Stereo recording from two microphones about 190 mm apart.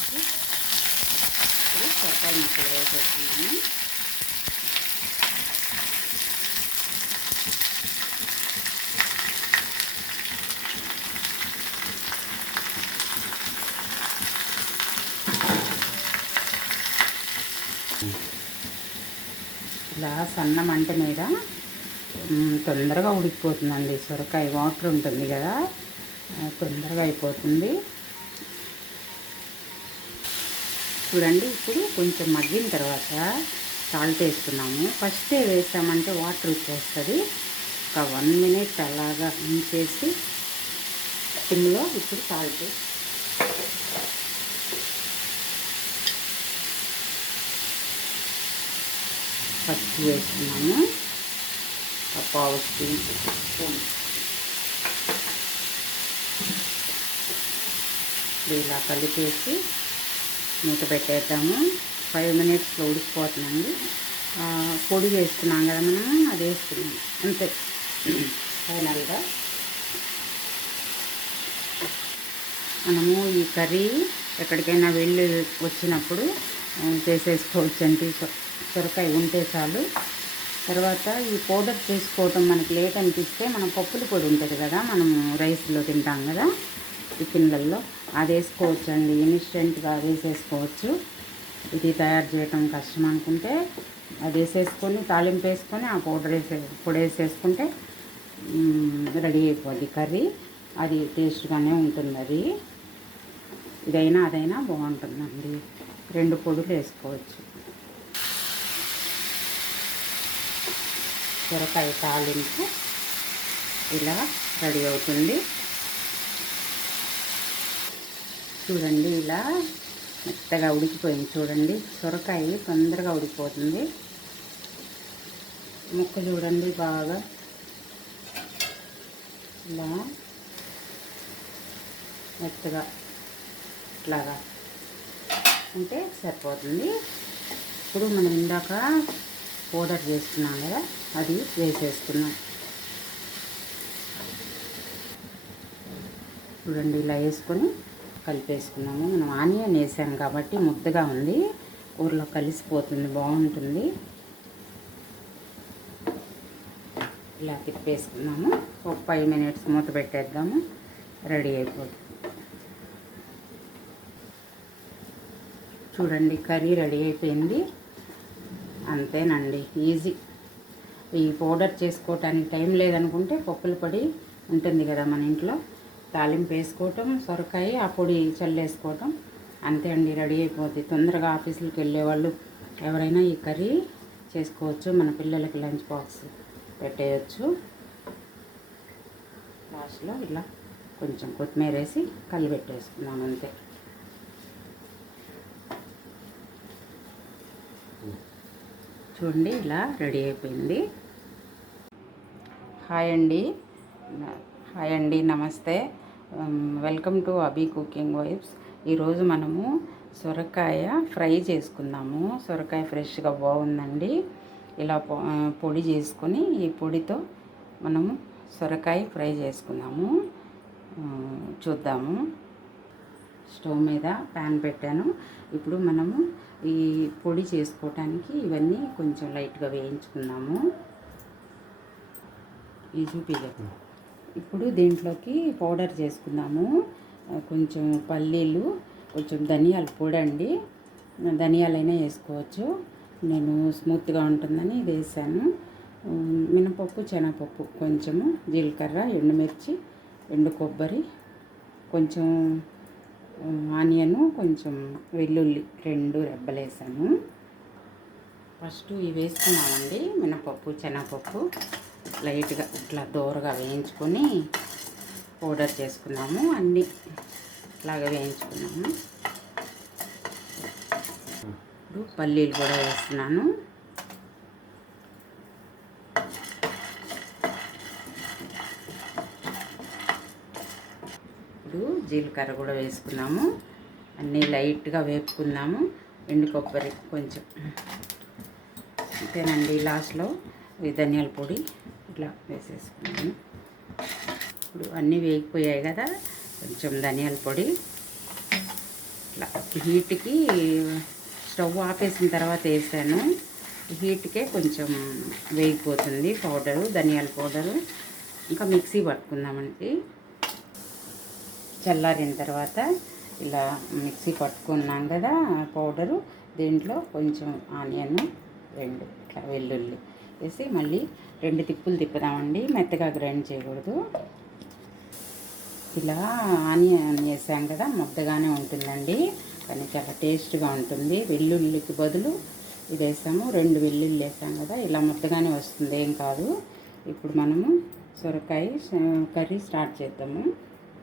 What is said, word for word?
ఇప్పుడు సొరకాయ ముక్కలు వేసేస్తున్నాను. ఇలా సన్న మంట మీద తొందరగా ఉడికిపోతుందండి. సొరకాయ వాటర్ ఉంటుంది కదా, తొందరగా అయిపోతుంది. చూడండి, ఇప్పుడు కొంచెం మగ్గిన తర్వాత సాల్ట్ వేస్తున్నాము. ఫస్టే వేసామంటే వాటర్ వచ్చేస్తుంది. ఒక వన్ మినిట్ అలాగా ఉంచేసి ఇందులో ఇప్పుడు సాల్ట్ ఫస్ట్ వేస్తున్నాము. ఒక పావు స్పూన్ స్పూన్ ఇలా కలిపేసి మూత పెట్టేద్దాము. ఫైవ్ మినిట్స్లో ఉడికిపోతుందండి. పొడి వేసుకున్నాం కదా మనం, అది వేసుకున్నాం అంతే. ఫైనల్గా మనము ఈ కర్రీ ఎక్కడికైనా వెళ్ళి వచ్చినప్పుడు చేసేసుకోవచ్చండి. సొరకాయ ఉంటే చాలు. తర్వాత ఈ పౌడర్ చేసుకోవటం మనకి లేట్ అనిపిస్తే మనం పప్పుల పొడి ఉంటుంది కదా, మనము రైస్లో తింటాం కదా టిఫిన్లలో, అది వేసుకోవచ్చండి. ఇన్స్టెంట్గా వేసేసుకోవచ్చు. ఇది తయారు చేయటం కష్టం అనుకుంటే అది వేసేసుకొని తాలింపు వేసుకొని ఆ పౌడర్ వేసే పొడి వేసేసుకుంటే రెడీ అయిపోద్ది కర్రీ. అది టేస్ట్గానే ఉంటుంది. అది ఇదైనా అదైనా బాగుంటుందండి. రెండు పొడులు వేసుకోవచ్చు. సొరకాయ తాలింపు ఇలా రెడీ అవుతుంది. చూడండి, ఇలా మెత్తగా ఉడికిపోయింది. చూడండి, సొరకాయ తొందరగా ఉడికిపోతుంది. ముక్క చూడండి బాగా ఇలా మెత్తగా ఇట్లాగా ఉంటే సరిపోతుంది. ఇప్పుడు మనం ఇందాక పౌడర్ చేసుకున్నాం కదా, అది వేసేసుకున్నాం. చూడండి, ఇలా వేసుకొని కలిపేసుకున్నాము. మనం ఆనియన్ వేసాం కాబట్టి ముద్దగా ఉంది, కూరలో కలిసిపోతుంది, బాగుంటుంది. ఇలా తిప్పేసుకున్నాము. ఒక ఫైవ్ మినిట్స్ మూత పెట్టేద్దాము, రెడీ అయిపోతుంది. చూడండి, కర్రీ రెడీ అయిపోయింది. అంతేనండి, ఈజీ. ఈ పౌడర్ చేసుకోవటానికి టైం లేదనుకుంటే పప్పుల పొడి ఉంటుంది కదా మన ఇంట్లో, తాలింపు వేసుకోవటం, సొరకాయ ఆ పొడి చల్లేసుకోవటం, అంతే అండి, రెడీ అయిపోతుంది. తొందరగా ఆఫీసులకు వెళ్ళేవాళ్ళు ఎవరైనా ఈ కర్రీ చేసుకోవచ్చు. మన పిల్లలకి లంచ్ బాక్స్ పెట్టేయచ్చు. లాస్ట్లో ఇలా కొంచెం కొత్తిమీర వేసి కలిపెట్టేసుకున్నాం అంతే. చూడండి ఇలా రెడీ అయిపోయింది. హాయ్ అండి హాయ్ అండి నమస్తే, welcome to Abhi cooking vibes. ఈరోజు మనము సొరకాయ ఫ్రై చేసుకుందాము. సొరకాయ ఫ్రెష్గా బాగుందండి. ఇలా పొడి చేసుకొని ఈ పొడితో మనము సొరకాయ ఫ్రై చేసుకుందాము. చూద్దాము. స్టవ్ మీద ప్యాన్ పెట్టాను. ఇప్పుడు మనము ఈ పొడి చేసుకోవటానికి ఇవన్నీ కొంచెం లైట్గా వేయించుకుందాము. ఈ చూపించదు. ఇప్పుడు దీంట్లోకి పౌడర్ చేసుకుందాము. కొంచెం పల్లీలు, కొంచెం ధనియాల పొడి అండి, ధనియాలైనా వేసుకోవచ్చు. నేను స్మూత్గా ఉంటుందని ఇది వేసాను. మినపప్పు, శనగపప్పు, కొంచెము జీలకర్ర, ఎండుమిర్చి, ఎండు కొబ్బరి, కొంచెం ఆనియను, కొంచెం వెల్లుల్లి రెండు రెబ్బలు వేసాను. ఫస్ట్ ఇవి వేసుకున్నామండి. మినపప్పు, శనగపప్పు లైట్గా ఇట్లా దూరగా వేయించుకొని పౌడర్ చేసుకున్నాము. అన్నీ ఇట్లాగా వేయించుకున్నాము. ఇప్పుడు పల్లీలు కూడా వేస్తున్నాను. ఇప్పుడు జీలకర్ర కూడా వేసుకున్నాము. అన్నీ లైట్గా వేపుకున్నాము. ఎండు కొబ్బరి కొంచెం అంతేనండి. లాస్ట్లో ధనియాల పొడి ఇట్లా వేసేసుకున్నాము. ఇప్పుడు అన్నీ వేగిపోయాయి కదా, కొంచెం ధనియాల పొడి ఇట్లా హీట్కి స్టవ్ ఆపేసిన తర్వాత వేసాను. హీట్కే కొంచెం వేగిపోతుంది పౌడరు, ధనియాల పౌడరు. ఇంకా మిక్సీ పట్టుకుందామండి. చల్లారిన తర్వాత ఇలా మిక్సీ పట్టుకున్నాం కదా పౌడరు, దీంట్లో కొంచెం ఆనియన్, రెండు ఇట్లా వెల్లుల్లి వేసి మళ్ళీ రెండు తిప్పులు తిప్పుదామండి. మెత్తగా గ్రైండ్ చేయకూడదు. ఇలా ఆనియన్ వేసాం కదా, ముద్దగానే ఉంటుందండి, కానీ చాలా టేస్ట్గా ఉంటుంది. వెల్లుల్లికి బదులు ఇది వేసాము. రెండు వెల్లుల్లి వేసాం కదా, ఇలా ముద్దగానే వస్తుంది, ఏం కాదు. ఇప్పుడు మనము సొరకాయ కర్రీ స్టార్ట్ చేద్దాము.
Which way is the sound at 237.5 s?
25° left (ahead or behind).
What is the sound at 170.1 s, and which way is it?
Speech, 20° left (ahead or behind).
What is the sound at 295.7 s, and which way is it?
Speech, centre (ahead or behind).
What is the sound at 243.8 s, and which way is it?
Speech, 30° left (ahead or behind).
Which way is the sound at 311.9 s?
10° left (ahead or behind).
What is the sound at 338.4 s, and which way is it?
Speech, 15° left (ahead or behind).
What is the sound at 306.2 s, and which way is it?
Speech, centre (ahead or behind).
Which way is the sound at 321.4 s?
10° left (ahead or behind).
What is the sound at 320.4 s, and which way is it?
Speech, 25° left (ahead or behind).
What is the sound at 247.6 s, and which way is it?
Speech, 35° left (ahead or behind).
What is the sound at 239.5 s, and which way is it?
Speech, 25° left (ahead or behind).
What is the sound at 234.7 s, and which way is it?
Speech, 15° left (ahead or behind).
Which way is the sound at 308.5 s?
10° left (ahead or behind).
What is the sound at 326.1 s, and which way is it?
Speech, 20° left (ahead or behind).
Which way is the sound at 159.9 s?
10° left (ahead or behind).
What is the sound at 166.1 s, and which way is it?
Speech, 20° left (ahead or behind).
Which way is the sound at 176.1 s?
35° left (ahead or behind).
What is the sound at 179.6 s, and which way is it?
Speech, 30° left (ahead or behind).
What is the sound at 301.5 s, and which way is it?
Speech, 5° left (ahead or behind).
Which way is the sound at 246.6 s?
25° left (ahead or behind).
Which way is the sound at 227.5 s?
15° left (ahead or behind).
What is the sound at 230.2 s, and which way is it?
Speech, 15° left (ahead or behind).